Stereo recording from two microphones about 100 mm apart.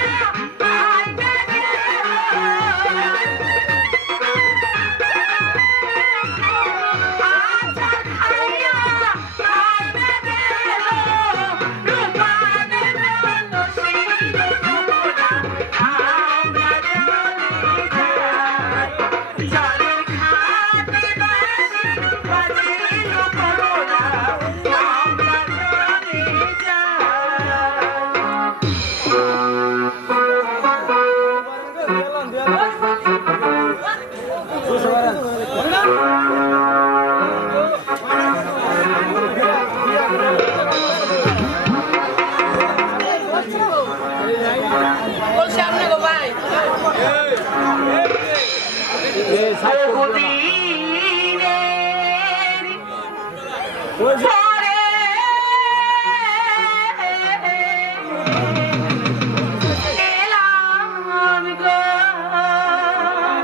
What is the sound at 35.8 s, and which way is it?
Music, 25° right (ahead or behind).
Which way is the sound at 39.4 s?
20° right (ahead or behind).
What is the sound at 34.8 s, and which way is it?
Chatter, 45° left (ahead or behind).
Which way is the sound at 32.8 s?
20° right (ahead or behind).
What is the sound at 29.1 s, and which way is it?
Music, 20° right (ahead or behind).